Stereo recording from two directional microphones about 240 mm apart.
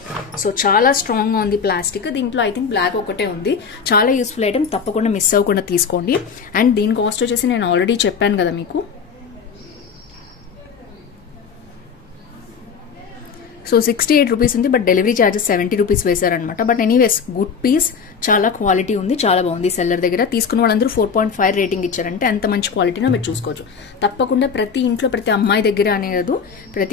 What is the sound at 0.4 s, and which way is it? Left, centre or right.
A woman's voice, left.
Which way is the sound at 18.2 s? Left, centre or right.
Left.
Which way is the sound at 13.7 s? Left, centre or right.
Left.